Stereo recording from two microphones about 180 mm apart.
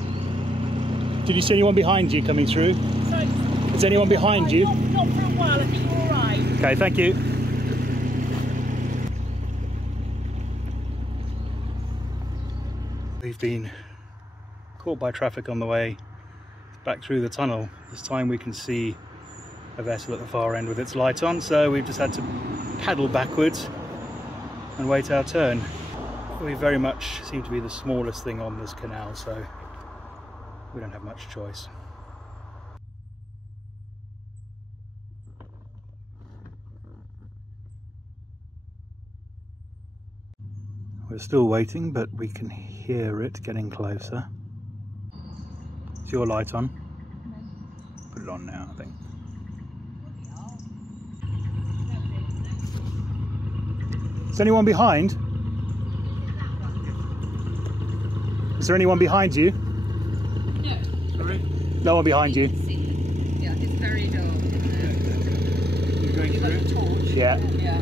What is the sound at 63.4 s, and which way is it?
Vehicle, 50° right (ahead or behind).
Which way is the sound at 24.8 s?
Centre (ahead or behind).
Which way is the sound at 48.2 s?
10° right (ahead or behind).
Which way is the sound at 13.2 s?
Centre (ahead or behind).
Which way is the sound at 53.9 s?
15° right (ahead or behind).